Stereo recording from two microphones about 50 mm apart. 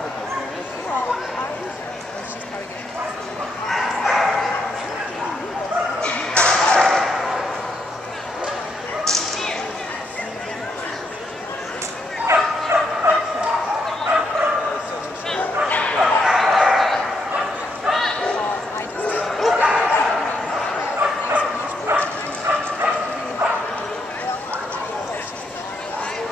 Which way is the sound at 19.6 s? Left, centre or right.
Right.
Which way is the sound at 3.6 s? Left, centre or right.
Centre.